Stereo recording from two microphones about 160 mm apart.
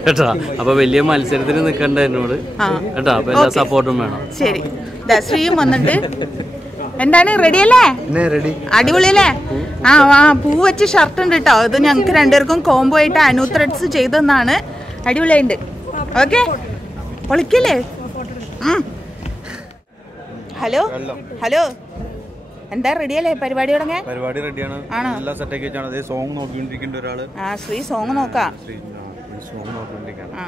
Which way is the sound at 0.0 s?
5° right (ahead or behind).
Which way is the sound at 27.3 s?
5° left (ahead or behind).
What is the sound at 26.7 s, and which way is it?
Speech, 90° right.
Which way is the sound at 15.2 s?
5° left (ahead or behind).